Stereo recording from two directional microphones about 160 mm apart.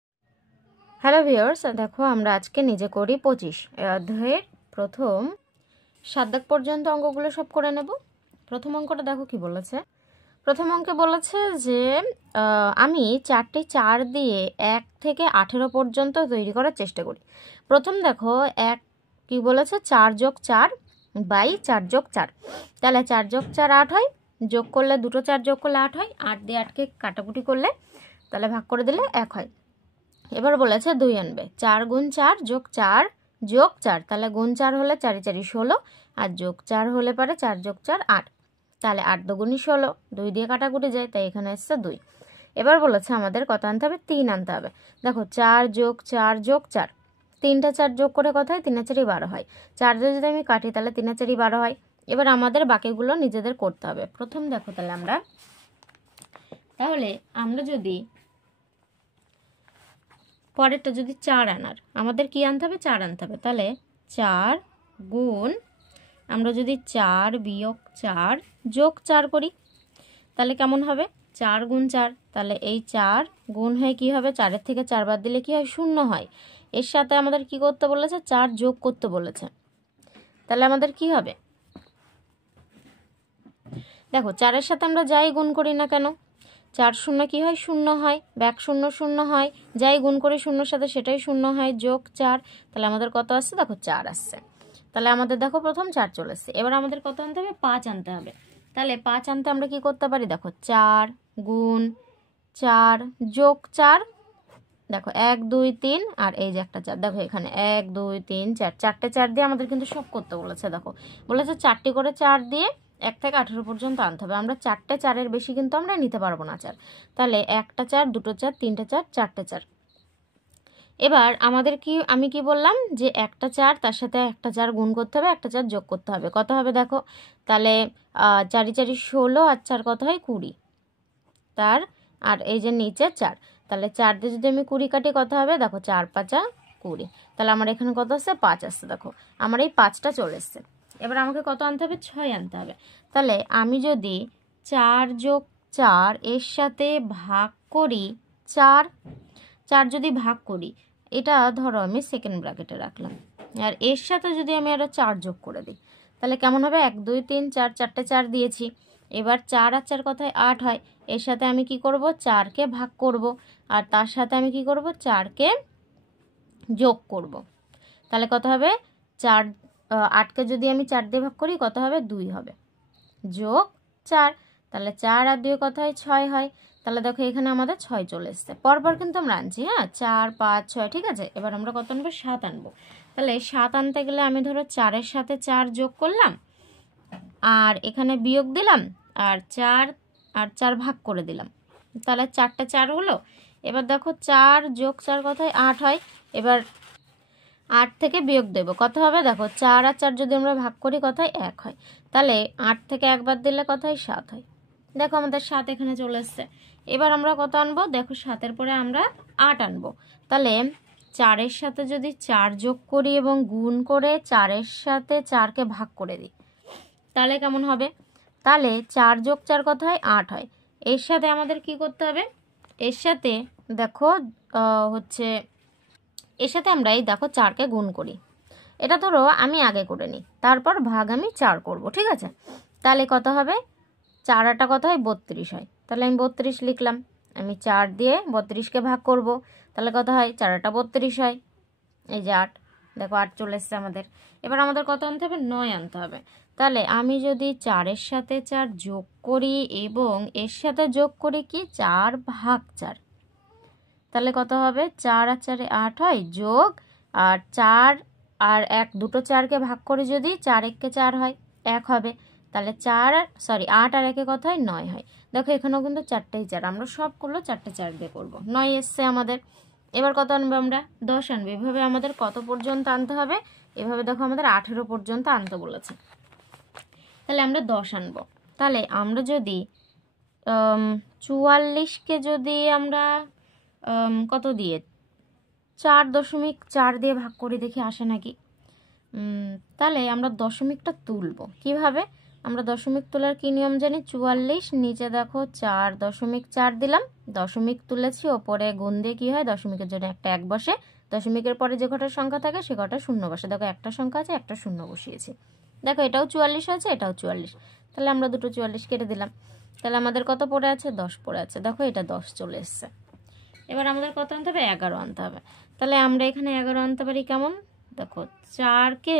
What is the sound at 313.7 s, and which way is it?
A woman's voice, 45° right (ahead or behind).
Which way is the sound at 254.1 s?
25° right (ahead or behind).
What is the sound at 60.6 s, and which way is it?
A woman's voice, 50° right (ahead or behind).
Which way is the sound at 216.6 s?
40° right (ahead or behind).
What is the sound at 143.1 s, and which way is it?
Speech, 25° right (ahead or behind).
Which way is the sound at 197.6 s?
35° right (ahead or behind).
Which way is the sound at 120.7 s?
30° right (ahead or behind).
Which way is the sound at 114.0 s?
25° right (ahead or behind).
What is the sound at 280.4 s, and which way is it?
A woman's voice, 25° right (ahead or behind).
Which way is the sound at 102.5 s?
30° right (ahead or behind).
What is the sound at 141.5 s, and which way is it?
Speech, 35° right (ahead or behind).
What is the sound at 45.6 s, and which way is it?
Speech, 25° right (ahead or behind).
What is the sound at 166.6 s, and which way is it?
A woman's voice, 30° right (ahead or behind).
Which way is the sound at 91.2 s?
35° right (ahead or behind).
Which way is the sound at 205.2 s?
25° right (ahead or behind).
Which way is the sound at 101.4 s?
55° right (ahead or behind).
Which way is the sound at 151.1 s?
25° right (ahead or behind).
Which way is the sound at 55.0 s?
15° right (ahead or behind).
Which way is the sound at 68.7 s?
35° right (ahead or behind).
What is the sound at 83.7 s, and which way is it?
A woman's voice, 35° right (ahead or behind).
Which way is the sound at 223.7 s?
20° right (ahead or behind).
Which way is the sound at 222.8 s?
45° right (ahead or behind).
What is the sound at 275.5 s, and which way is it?
Speech, 30° right (ahead or behind).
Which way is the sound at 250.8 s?
30° right (ahead or behind).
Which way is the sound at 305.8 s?
30° right (ahead or behind).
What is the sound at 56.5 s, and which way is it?
A woman's voice, 35° right (ahead or behind).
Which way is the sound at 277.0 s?
40° right (ahead or behind).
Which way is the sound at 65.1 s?
55° right (ahead or behind).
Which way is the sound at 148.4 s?
25° right (ahead or behind).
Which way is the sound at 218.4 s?
20° right (ahead or behind).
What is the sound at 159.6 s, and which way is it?
A woman's voice, 30° right (ahead or behind).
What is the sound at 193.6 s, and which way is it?
Speech, 35° right (ahead or behind).